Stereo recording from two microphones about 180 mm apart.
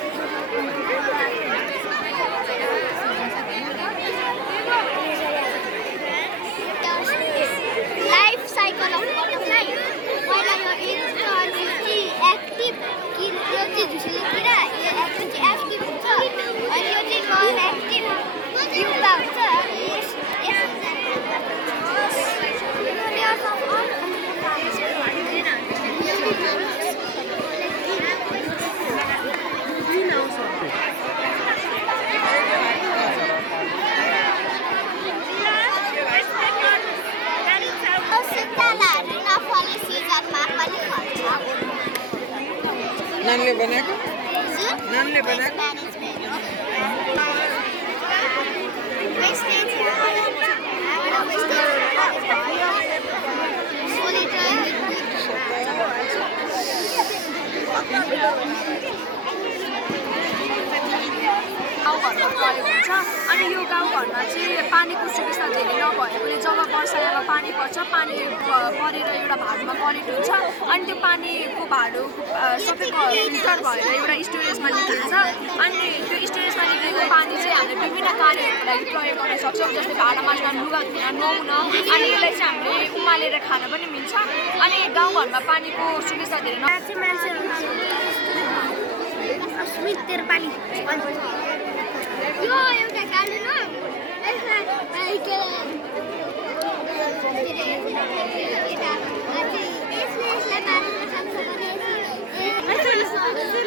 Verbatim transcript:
Life cycle of butterfly. While you install the active key, you active active and you non-active. You voucher is नानले बनाएको नानले बनाएको गाउँघरमा परेको हुन्छ अनि यो गाउँघरमा चाहिँ पानीको सुविस्ता धेरै नभएकोले जब वर्षायाममा पानी पर्छ पानी परेर एउटा भाडुमा कलेक्ट हुन्छ अनि त्यो पानीको भाडु सबै फिल्टर भएर एउटा स्टोरेजमा निस्किन्छ अनि त्यो स्टोरेजमा निस्केको पानी चाहिँ हामीले विभिन्न कार्यहरूको लागि प्रयोग गर्न सक्छौँ जस्तै भाँडा माझ्न लुगा धुन नुहाउन अनि यसलाई चाहिँ हामीले उमालेर खान पनि मिल्छ अनि गाउँघरमा पानीको सुविस्ता धेरै यो एउटा गार्डन हो यसमा के यसले यसलाई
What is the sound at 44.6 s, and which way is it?
Speech, 90° left.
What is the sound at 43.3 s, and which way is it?
Speech, 60° left (ahead or behind).